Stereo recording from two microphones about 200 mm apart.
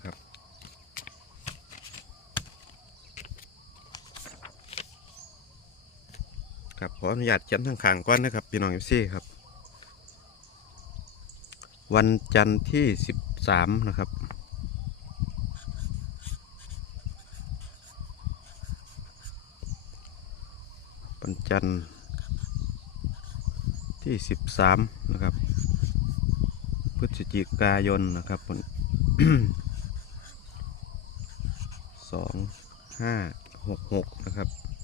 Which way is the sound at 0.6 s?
45° left (ahead or behind).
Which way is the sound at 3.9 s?
20° left (ahead or behind).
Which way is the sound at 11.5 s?
55° left (ahead or behind).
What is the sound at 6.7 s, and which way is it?
Speech, 55° left (ahead or behind).